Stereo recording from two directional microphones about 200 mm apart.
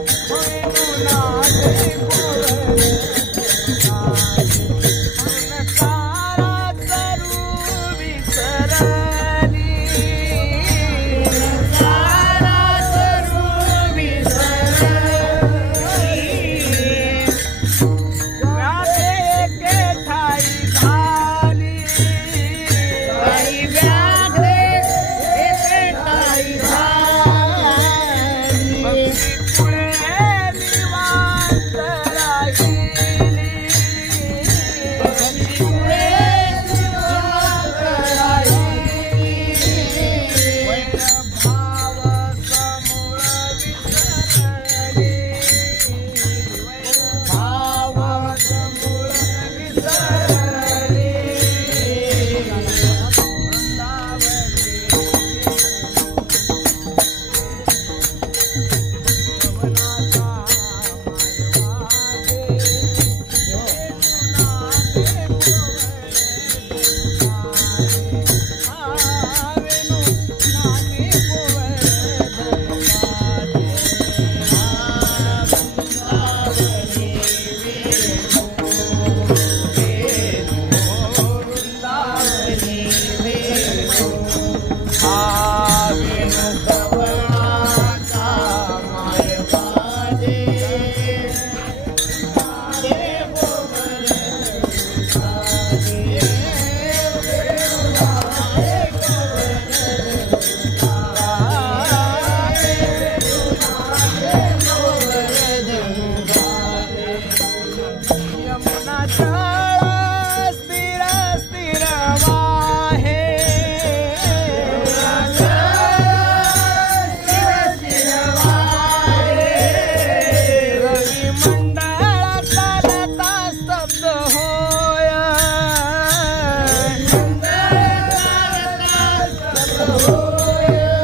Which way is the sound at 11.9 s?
40° left (ahead or behind).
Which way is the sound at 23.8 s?
40° left (ahead or behind).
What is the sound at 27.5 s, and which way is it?
Music, 30° left (ahead or behind).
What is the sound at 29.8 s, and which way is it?
Music, 5° right (ahead or behind).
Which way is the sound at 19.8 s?
5° left (ahead or behind).